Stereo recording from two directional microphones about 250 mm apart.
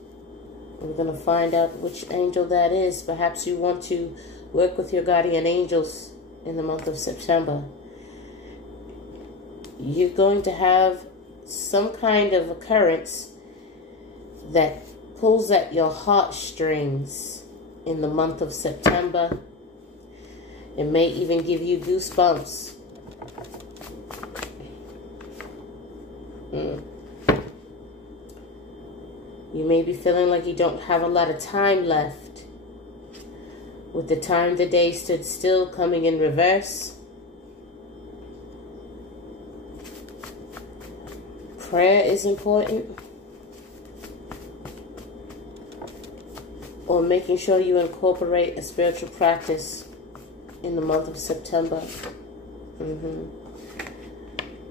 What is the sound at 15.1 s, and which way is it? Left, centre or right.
Speech, left.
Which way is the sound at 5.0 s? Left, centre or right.
Left.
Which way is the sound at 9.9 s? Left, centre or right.
Left.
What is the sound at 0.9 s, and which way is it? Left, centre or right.
Speech, left.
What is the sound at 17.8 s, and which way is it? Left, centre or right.
Speech, left.